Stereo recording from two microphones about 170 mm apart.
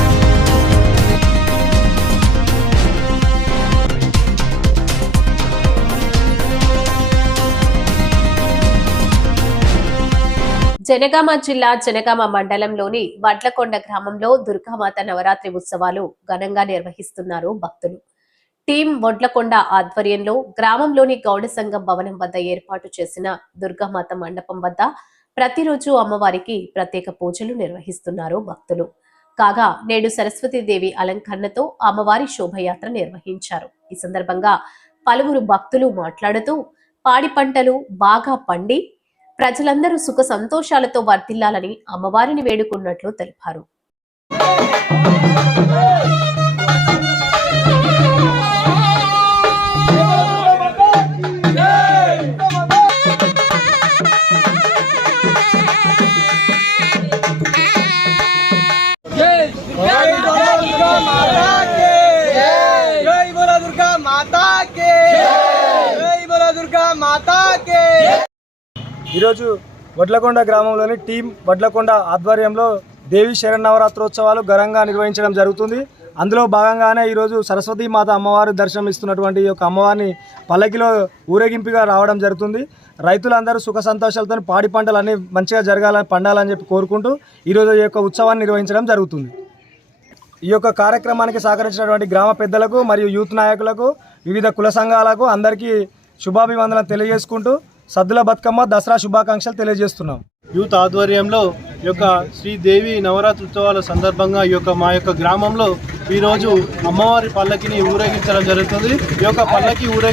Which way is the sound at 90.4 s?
10° right (ahead or behind).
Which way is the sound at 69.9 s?
10° right (ahead or behind).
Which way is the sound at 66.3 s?
20° left (ahead or behind).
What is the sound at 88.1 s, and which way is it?
Speech, 5° right (ahead or behind).